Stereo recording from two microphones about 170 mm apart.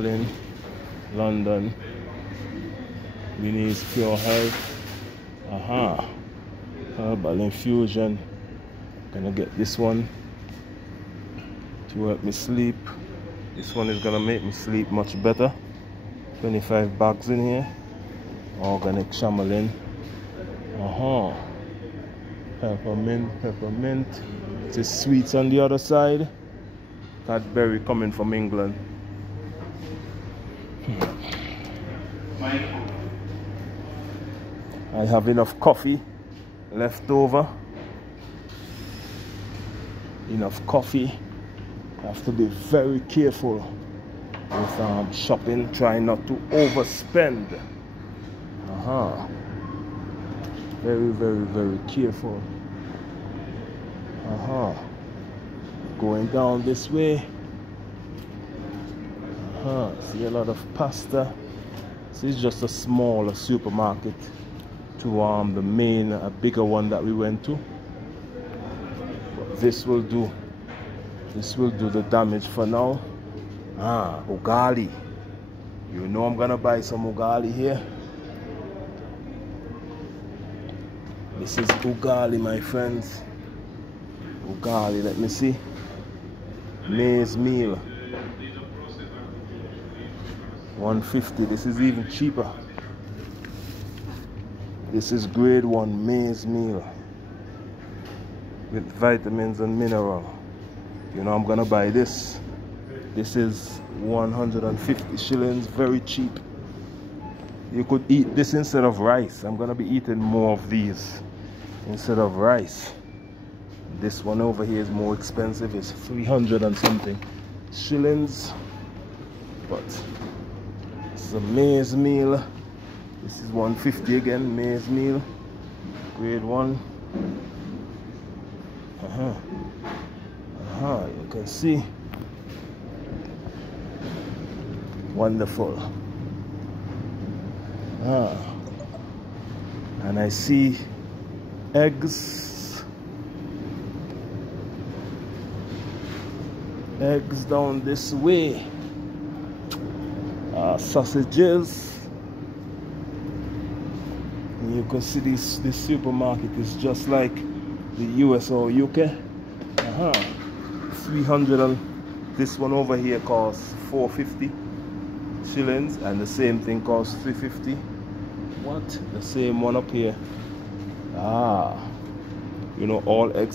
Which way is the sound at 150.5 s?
40° right (ahead or behind).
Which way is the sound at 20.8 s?
35° right (ahead or behind).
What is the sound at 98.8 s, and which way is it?
Speech, 25° right (ahead or behind).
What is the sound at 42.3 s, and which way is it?
A man's voice, 35° right (ahead or behind).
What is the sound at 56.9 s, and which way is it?
Speech, 40° right (ahead or behind).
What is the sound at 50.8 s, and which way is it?
Speech, 15° right (ahead or behind).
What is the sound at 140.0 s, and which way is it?
Speech, 15° right (ahead or behind).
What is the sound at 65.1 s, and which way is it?
Speech, 15° right (ahead or behind).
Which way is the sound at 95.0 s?
35° right (ahead or behind).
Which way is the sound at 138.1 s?
50° right (ahead or behind).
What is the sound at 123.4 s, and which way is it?
Speech, 10° right (ahead or behind).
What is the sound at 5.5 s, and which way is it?
Speech, 40° right (ahead or behind).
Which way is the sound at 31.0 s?
35° right (ahead or behind).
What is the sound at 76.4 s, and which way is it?
Speech, 20° right (ahead or behind).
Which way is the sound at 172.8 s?
40° right (ahead or behind).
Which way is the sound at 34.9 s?
30° right (ahead or behind).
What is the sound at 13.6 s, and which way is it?
Speech, 10° right (ahead or behind).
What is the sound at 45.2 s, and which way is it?
Speech, 25° right (ahead or behind).